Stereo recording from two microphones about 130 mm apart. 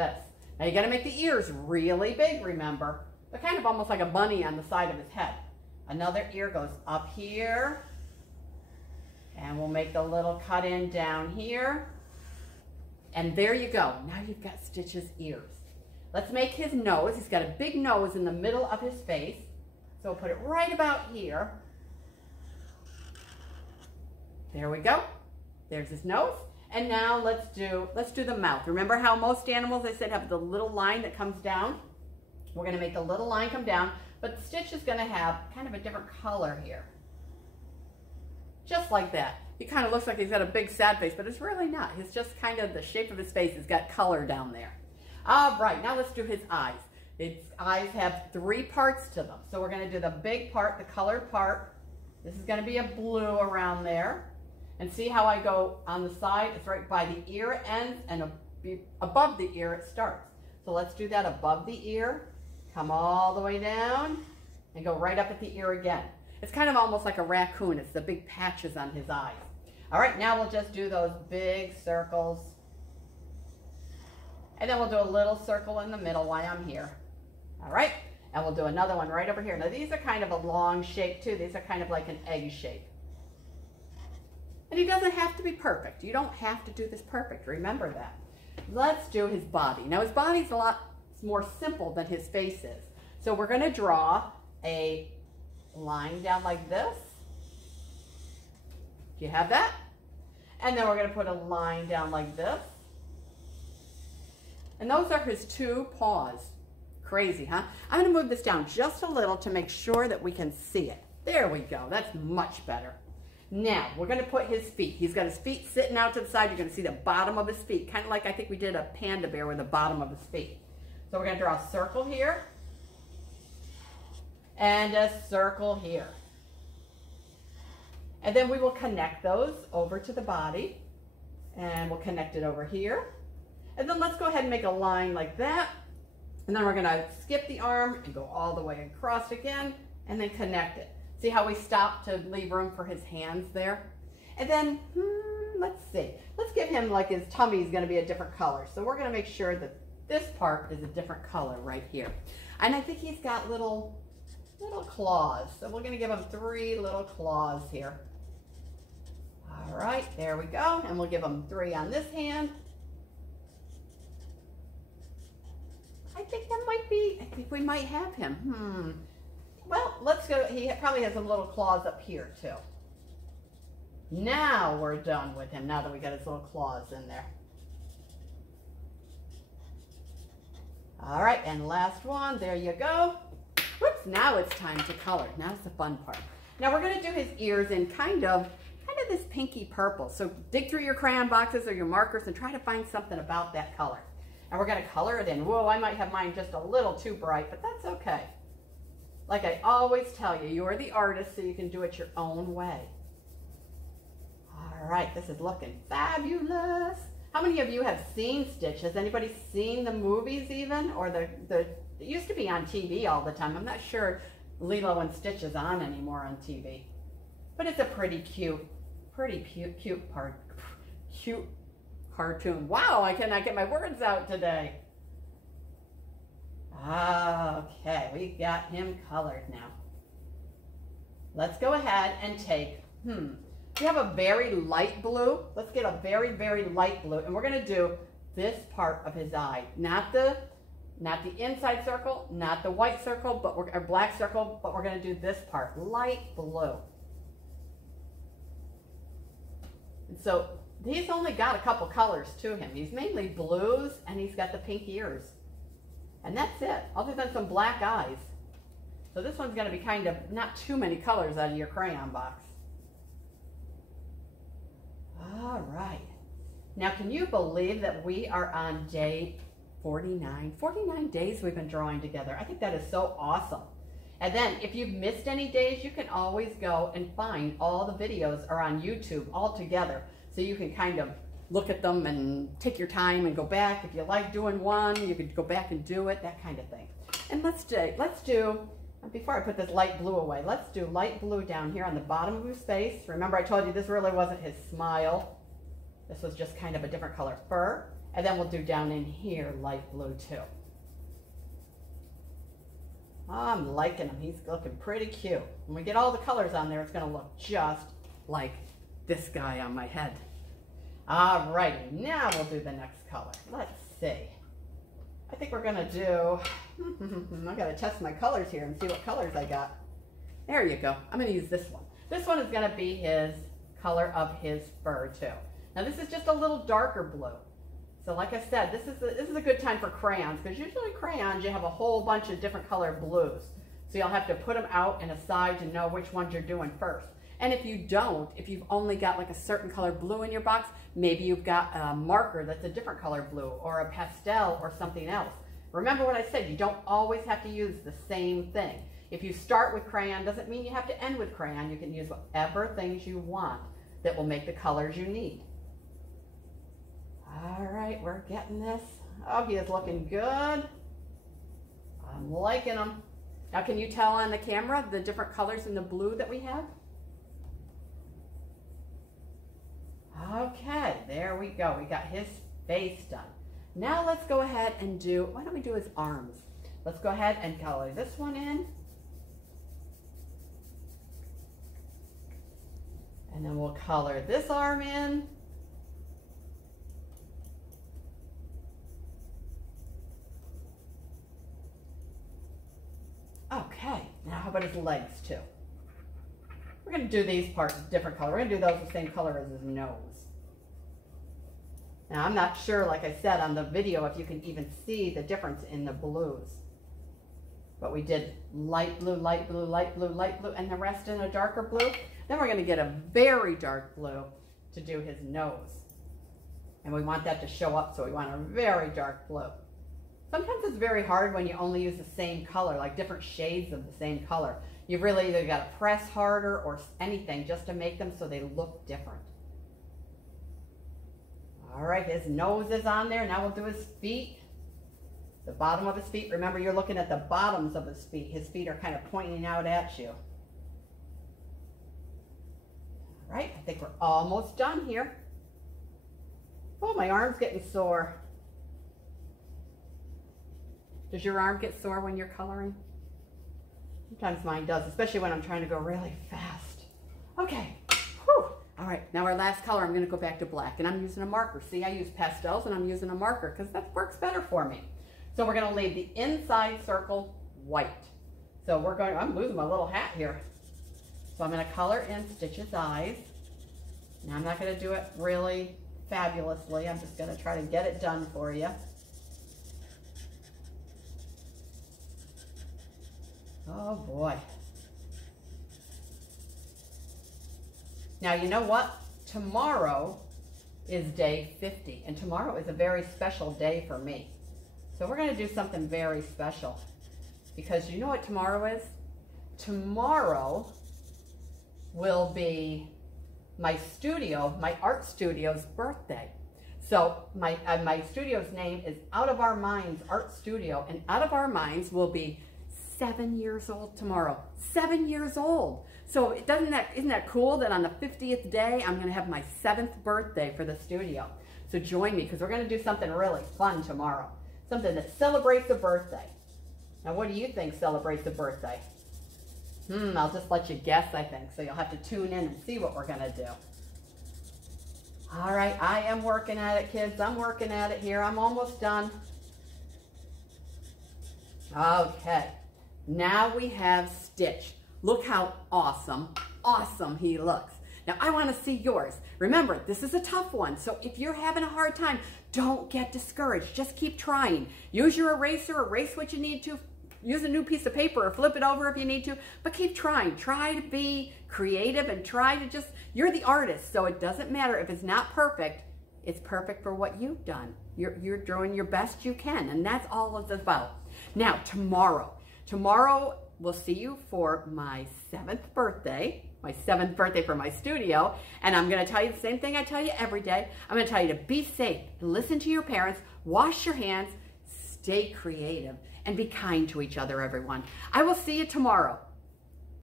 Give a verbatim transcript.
This. Now you got to make the ears really big, remember. They're kind of almost like a bunny on the side of his head. Another ear goes up here. And we'll make the little cut in down here. And there you go. Now you've got Stitch's ears. Let's make his nose. He's got a big nose in the middle of his face. So we'll put it right about here. There we go. There's his nose. And now let's do, let's do the mouth. Remember how most animals, I said, have the little line that comes down? We're going to make the little line come down, but Stitch is going to have kind of a different color here. Just like that. He kind of looks like he's got a big sad face, but it's really not. He's just kind of, the shape of his face has got color down there. All right, now let's do his eyes. His eyes have three parts to them. So we're going to do the big part, the colored part. This is going to be a blue around there. And see how I go on the side? It's right by the ear it ends, and above the ear it starts. So let's do that above the ear. Come all the way down and go right up at the ear again. It's kind of almost like a raccoon. It's the big patches on his eyes. All right, now we'll just do those big circles. And then we'll do a little circle in the middle while I'm here. All right, and we'll do another one right over here. Now these are kind of a long shape too. These are kind of like an egg shape. And he doesn't have to be perfect. You don't have to do this perfect. Remember that. Let's do his body. Now his body's a lot more simple than his face is. So we're going to draw a line down like this. Do you have that? And then we're going to put a line down like this. And those are his two paws. Crazy, huh? I'm going to move this down just a little to make sure that we can see it. There we go. That's much better. Now, we're going to put his feet. He's got his feet sitting out to the side. You're going to see the bottom of his feet, kind of like I think we did a panda bear with the bottom of his feet. So we're going to draw a circle here and a circle here. And then we will connect those over to the body, and we'll connect it over here. And then let's go ahead and make a line like that. And then we're going to skip the arm and go all the way across again and then connect it. See how we stopped to leave room for his hands there? And then, hmm, let's see. Let's give him, like, his tummy is going to be a different color. So we're going to make sure that this part is a different color right here. And I think he's got little, little claws. So we're going to give him three little claws here. All right, there we go. And we'll give him three on this hand. I think that might be, I think we might have him. Hmm. Well, let's go. He probably has some little claws up here too. Now we're done with him, now that we got his little claws in there. All right, and last one, there you go. Whoops, now it's time to color. Now it's the fun part. Now we're gonna do his ears in kind of, kind of this pinky purple. So dig through your crayon boxes or your markers and try to find something about that color. And we're gonna color it in. Whoa, I might have mine just a little too bright, but that's okay. Like I always tell you, you're the artist, so you can do it your own way. All right, this is looking fabulous. How many of you have seen Stitch? Has anybody seen the movies even? Or the, the, it used to be on T V all the time. I'm not sure Lilo and Stitch is on anymore on T V. But it's a pretty cute, pretty cute, cute part, cute cartoon. Wow, I cannot get my words out today. Okay, we got him colored now. Let's go ahead and take, hmm, we have a very light blue. Let's get a very, very light blue, and we're gonna do this part of his eye. Not the, not the inside circle, not the white circle, but we're, or black circle, but we're gonna do this part, light blue. And so he's only got a couple colors to him. He's mainly blues, and he's got the pink ears. And that's it, other than some black eyes. So this one's gonna be kind of, not too many colors out of your crayon box. All right. Now, can you believe that we are on day forty-nine? forty-nine days we've been drawing together. I think that is so awesome. And then if you've missed any days, you can always go and find all the videos are on YouTube all together. So you can kind of look at them and take your time and go back. If you like doing one, you could go back and do it, that kind of thing. And let's do, let's do, before I put this light blue away, let's do light blue down here on the bottom of his face. Remember I told you this really wasn't his smile. This was just kind of a different color fur. And then we'll do down in here light blue too. I'm liking him. He's looking pretty cute. When we get all the colors on there, it's going to look just like this guy on my head. All right, now we'll do the next color. Let's see. I think we're going to do, I got to test my colors here and see what colors I got. There you go. I'm going to use this one. This one is going to be his color of his fur too. Now this is just a little darker blue. So like I said, this is a, this is a good time for crayons, because usually crayons you have a whole bunch of different color blues. So you'll have to put them out and aside to know which ones you're doing first. And if you don't, if you've only got like a certain color blue in your box, maybe you've got a marker that's a different color blue or a pastel or something else. Remember what I said, you don't always have to use the same thing. If you start with crayon, doesn't mean you have to end with crayon. You can use whatever things you want that will make the colors you need. All right, we're getting this. Oh, he is looking good. I'm liking him. Now, can you tell on the camera the different colors in the blue that we have? Okay, there we go. We got his face done. Now let's go ahead and do, why don't we do his arms? Let's go ahead and color this one in. And then we'll color this arm in. Okay, now how about his legs too? We're going to do these parts different color. We're going to do those the same color as his nose. Now I'm not sure, like I said on the video, if you can even see the difference in the blues. But we did light blue, light blue, light blue, light blue, and the rest in a darker blue. Then we're going to get a very dark blue to do his nose. And we want that to show up, so we want a very dark blue. Sometimes it's very hard when you only use the same color, like different shades of the same color. You've really either got to press harder or anything just to make them so they look different. All right, his nose is on there. Now we'll do his feet. The bottom of his feet. Remember, you're looking at the bottoms of his feet. His feet are kind of pointing out at you. All right, I think we're almost done here. Oh, my arm's getting sore. Does your arm get sore when you're coloring? Sometimes mine does, especially when I'm trying to go really fast. Okay, whew. All right, now our last color, I'm gonna go back to black, and I'm using a marker. See, I use pastels and I'm using a marker because that works better for me. So we're gonna leave the inside circle white. So we're going, I'm losing my little hat here. So I'm gonna color in Stitch's eyes. Now I'm not gonna do it really fabulously. I'm just gonna try to get it done for you. Oh boy. Now you know what? Tomorrow is day fifty, and tomorrow is a very special day for me. So we're going to do something very special, because you know what tomorrow is? Tomorrow will be my studio, my art studio's birthday. So my, uh, my studio's name is Out of Our Minds Art Studio, and Out of Our Minds will be seven years old tomorrow. Seven years old. So doesn't that, isn't that cool that on the fiftieth day, I'm gonna have my seventh birthday for the studio. So join me, because we're gonna do something really fun tomorrow. Something that celebrates a birthday. Now what do you think celebrates a birthday? Hmm, I'll just let you guess, I think. So you'll have to tune in and see what we're gonna do. All right, I am working at it, kids. I'm working at it here. I'm almost done. Okay. Now we have Stitch. Look how awesome, awesome he looks. Now I want to see yours. Remember, this is a tough one, so if you're having a hard time, don't get discouraged. Just keep trying. Use your eraser, erase what you need to. Use a new piece of paper or flip it over if you need to, but keep trying. Try to be creative and try to just, you're the artist, so it doesn't matter if it's not perfect. It's perfect for what you've done. You're, you're doing your best you can, and that's all it's about. Now, tomorrow. Tomorrow, we'll see you for my seventh birthday, my seventh birthday for my studio, and I'm going to tell you the same thing I tell you every day. I'm going to tell you to be safe, listen to your parents, wash your hands, stay creative, and be kind to each other, everyone. I will see you tomorrow.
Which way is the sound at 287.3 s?
20° left (ahead or behind).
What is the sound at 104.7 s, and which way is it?
A woman's voice, 10° left (ahead or behind).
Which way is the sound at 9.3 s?
10° left (ahead or behind).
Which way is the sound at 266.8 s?
10° left (ahead or behind).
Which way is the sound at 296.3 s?
10° left (ahead or behind).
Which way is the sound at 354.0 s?
5° left (ahead or behind).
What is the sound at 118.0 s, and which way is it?
Speech, 15° left (ahead or behind).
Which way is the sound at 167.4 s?
20° left (ahead or behind).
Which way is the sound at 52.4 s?
5° left (ahead or behind).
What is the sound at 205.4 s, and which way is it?
A woman's voice, centre (ahead or behind).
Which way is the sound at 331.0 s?
5° left (ahead or behind).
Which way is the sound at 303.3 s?
5° left (ahead or behind).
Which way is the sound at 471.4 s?
5° left (ahead or behind).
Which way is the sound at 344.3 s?
5° left (ahead or behind).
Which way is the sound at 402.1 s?
10° left (ahead or behind).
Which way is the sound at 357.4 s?
Centre (ahead or behind).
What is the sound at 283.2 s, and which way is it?
Speech, 15° left (ahead or behind).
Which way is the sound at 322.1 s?
10° left (ahead or behind).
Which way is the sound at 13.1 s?
15° left (ahead or behind).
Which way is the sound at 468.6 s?
5° left (ahead or behind).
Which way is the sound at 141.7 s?
15° left (ahead or behind).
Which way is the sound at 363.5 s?
10° left (ahead or behind).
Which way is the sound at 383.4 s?
5° left (ahead or behind).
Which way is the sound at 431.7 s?
10° left (ahead or behind).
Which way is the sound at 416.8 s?
10° left (ahead or behind).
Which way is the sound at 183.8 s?
25° left (ahead or behind).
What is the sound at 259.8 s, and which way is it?
A woman's voice, 10° left (ahead or behind).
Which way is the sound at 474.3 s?
5° left (ahead or behind).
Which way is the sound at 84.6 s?
15° left (ahead or behind).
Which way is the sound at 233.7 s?
5° left (ahead or behind).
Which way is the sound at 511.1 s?
15° left (ahead or behind).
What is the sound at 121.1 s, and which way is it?
Speech, 5° left (ahead or behind).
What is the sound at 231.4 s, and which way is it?
Speech, 10° left (ahead or behind).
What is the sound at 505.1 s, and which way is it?
A woman's voice, 10° left (ahead or behind).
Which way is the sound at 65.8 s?
20° left (ahead or behind).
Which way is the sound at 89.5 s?
20° left (ahead or behind).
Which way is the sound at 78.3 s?
Centre (ahead or behind).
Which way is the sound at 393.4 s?
5° left (ahead or behind).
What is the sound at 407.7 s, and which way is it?
A man's voice, 5° left (ahead or behind).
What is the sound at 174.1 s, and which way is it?
Speech, 10° left (ahead or behind).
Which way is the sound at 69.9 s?
5° left (ahead or behind).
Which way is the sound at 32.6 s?
5° left (ahead or behind).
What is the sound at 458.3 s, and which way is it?
A woman's voice, 20° left (ahead or behind).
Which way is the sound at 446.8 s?
Centre (ahead or behind).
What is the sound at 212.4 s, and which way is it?
A woman's voice, 5° left (ahead or behind).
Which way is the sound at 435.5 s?
5° left (ahead or behind).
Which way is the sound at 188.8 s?
15° left (ahead or behind).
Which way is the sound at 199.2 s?
5° left (ahead or behind).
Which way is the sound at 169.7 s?
10° left (ahead or behind).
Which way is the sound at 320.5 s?
20° left (ahead or behind).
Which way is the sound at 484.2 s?
5° left (ahead or behind).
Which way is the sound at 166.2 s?
Centre (ahead or behind).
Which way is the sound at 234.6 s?
20° left (ahead or behind).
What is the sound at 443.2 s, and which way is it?
Speech, 15° left (ahead or behind).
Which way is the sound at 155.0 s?
5° left (ahead or behind).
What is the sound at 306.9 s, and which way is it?
Speech, 5° left (ahead or behind).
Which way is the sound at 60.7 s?
5° left (ahead or behind).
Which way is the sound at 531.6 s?
Centre (ahead or behind).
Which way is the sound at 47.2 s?
10° left (ahead or behind).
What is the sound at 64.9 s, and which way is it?
A woman's voice, 10° left (ahead or behind).